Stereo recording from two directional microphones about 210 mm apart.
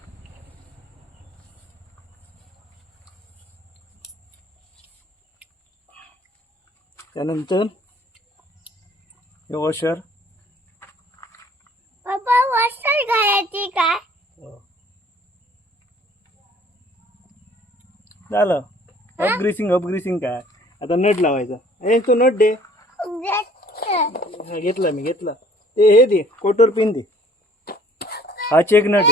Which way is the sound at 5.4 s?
5° right (ahead or behind).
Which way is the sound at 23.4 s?
50° left (ahead or behind).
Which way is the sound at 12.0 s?
10° right (ahead or behind).